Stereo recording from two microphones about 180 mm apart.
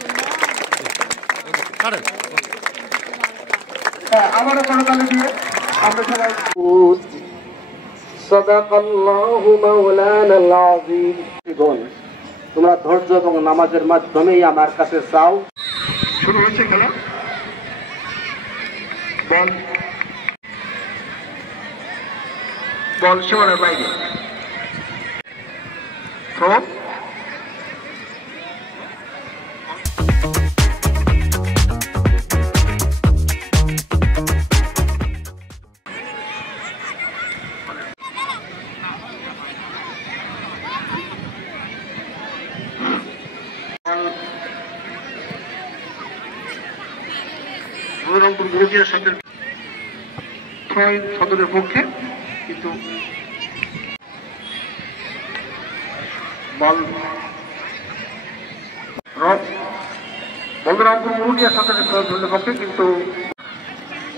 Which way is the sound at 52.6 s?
45° left (ahead or behind).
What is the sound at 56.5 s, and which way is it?
A man's voice, 40° left (ahead or behind).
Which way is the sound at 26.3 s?
20° left (ahead or behind).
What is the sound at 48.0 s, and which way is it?
A man's voice, 65° left (ahead or behind).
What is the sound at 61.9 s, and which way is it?
Speech, 5° left (ahead or behind).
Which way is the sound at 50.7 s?
60° left (ahead or behind).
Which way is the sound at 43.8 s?
70° left (ahead or behind).